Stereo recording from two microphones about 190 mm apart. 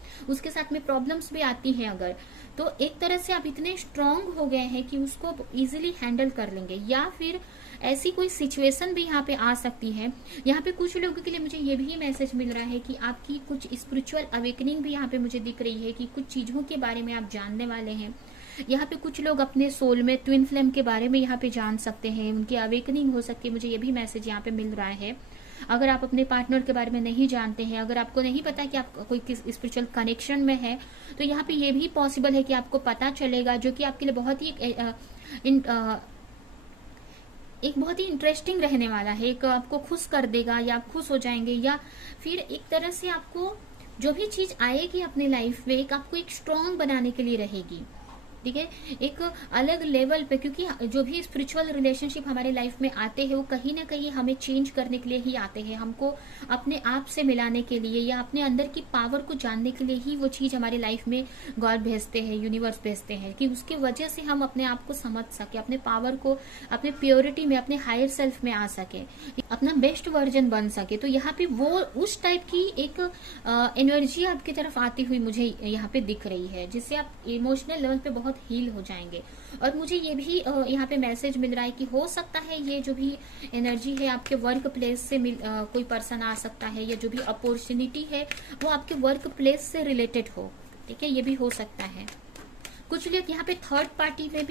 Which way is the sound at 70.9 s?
55° right (ahead or behind).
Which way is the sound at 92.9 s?
55° right (ahead or behind).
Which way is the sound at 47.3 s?
55° right (ahead or behind).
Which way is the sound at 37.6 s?
55° right (ahead or behind).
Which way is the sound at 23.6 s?
55° right (ahead or behind).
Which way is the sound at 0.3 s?
55° right (ahead or behind).